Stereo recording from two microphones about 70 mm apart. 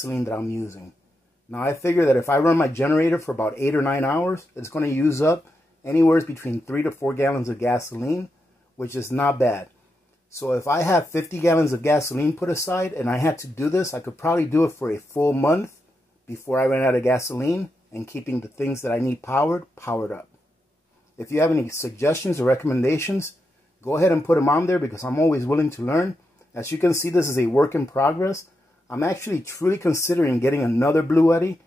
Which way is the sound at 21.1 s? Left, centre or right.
Left.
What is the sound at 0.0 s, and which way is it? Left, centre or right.
Speech, left.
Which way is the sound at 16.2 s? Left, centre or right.
Left.